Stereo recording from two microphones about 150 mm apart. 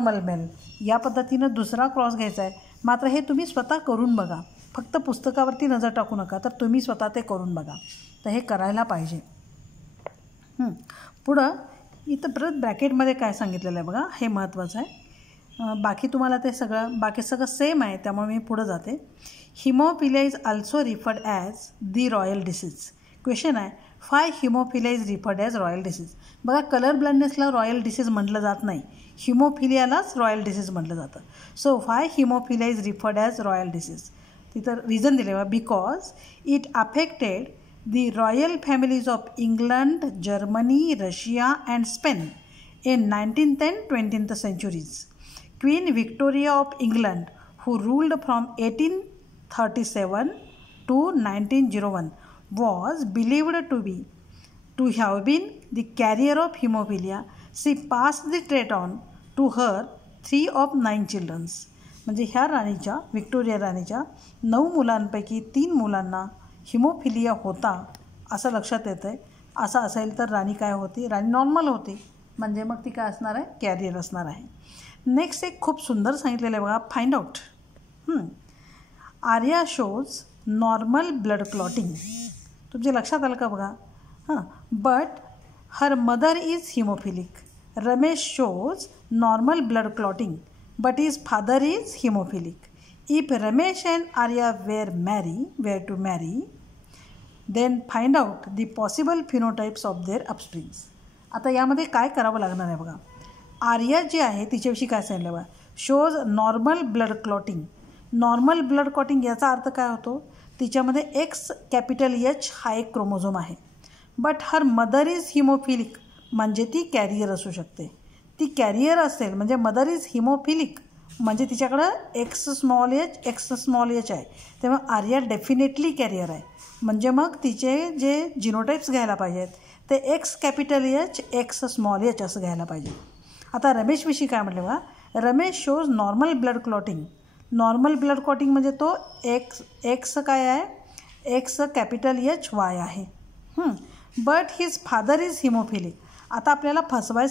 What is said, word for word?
मलमेल या पद्धतीनं दुसरा क्रॉस घ्यायचा आहे. मात्र हे तुम्ही स्वतः करून बघा, फक्त पुस्तकावरती नजर टाकू नका, तर तुम्ही स्वतः ते करून बघा. तर हे करायला पाहिजे. पुढं इथं परत ब्रॅकेटमध्ये काय सांगितलेलं आहे बघा, हे महत्त्वाचं आहे. बाकी तुम्हाला ते सगळं बाकी सगळं सेम आहे, त्यामुळे मी पुढं जाते. Haemophilia is also referred as the royal disease. Question आहे, फाय haemophilia is referred as royal disease. बघा, कलर ब्लाइंडनेसला रॉयल डिसीज म्हटलं जात नाही, हिमोफिलियालाच रॉयल डिसीज म्हटलं जातं. सो फाय haemophilia is referred as royal disease. तिथं रिझन दिले बघा, because it affected the royal families of England, Germany, Russia and Spain in nineteenth and twentieth centuries. Queen Victoria of England, who ruled from eighteen thirty-seven to nineteen oh one, was believed to be to have been the carrier of hemophilia. She passed the trait on to her three of nine children. म्हणजे ह्या राणीच्या, Victoria राणीच्या नऊ मुलांपैकी तीन मुलांना haemophilia होता असं लक्षात येतं आहे. असं असेल तर राणी काय होती? राणी नॉर्मल होती, म्हणजे मग ती काय असणार आहे? कॅरियर असणार आहे. नेक्स्ट एक खूप सुंदर सांगितलेलं आहे बघा, find out. Arya shows normal blood clotting. तुमच्या लक्षात आलं का बघा? हां, but her mother is haemophilic. Ramesh shows normal blood clotting but is father is haemophilic. If Ramesh and Arya where merry where to marry then find out the possible phenotypes of their अपस्प्रिंग्स. आता यामध्ये काय करावं लागणार आहे बघा. आर्या जी आहे तिच्याविषयी काय सांगितलं बघा, shows normal blood clotting. Normal blood clotting याचा अर्थ काय होतो? तिच्यामध्ये एक्स कॅपिटल एच हा एक क्रोमोझोम आहे, but her mother is haemophilic, म्हणजे ती कॅरियर असू शकते. ती कॅरियर असेल म्हणजे मदर इज हिमोफिलिक म्हणजे तिच्याकडं x small H x small H आहे, तेव्हा आर्या डेफिनेटली कॅरियर आहे. म्हणजे मग तिचे जे जिनोटाइप्स घ्यायला पाहिजेत ते x capital H x small H असं घ्यायला पाहिजे. आता रमेशविषयी काय म्हटलं बघा, Ramesh shows normal blood clotting. Normal blood clotting म्हणजे तो एक्स एक्स काय आहे? एक्स कॅपिटल एच वाय आहे. But his father is haemophilic. आता आपल्याला फसवायचं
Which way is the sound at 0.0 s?
20° right (ahead or behind).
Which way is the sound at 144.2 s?
Centre (ahead or behind).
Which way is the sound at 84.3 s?
Centre (ahead or behind).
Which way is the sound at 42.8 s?
Centre (ahead or behind).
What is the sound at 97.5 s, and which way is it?
Speech, centre (ahead or behind).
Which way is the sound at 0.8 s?
Centre (ahead or behind).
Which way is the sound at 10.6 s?
Centre (ahead or behind).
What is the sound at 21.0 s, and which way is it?
A woman's voice, centre (ahead or behind).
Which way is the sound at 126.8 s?
5° right (ahead or behind).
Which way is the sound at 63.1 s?
5° left (ahead or behind).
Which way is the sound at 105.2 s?
Centre (ahead or behind).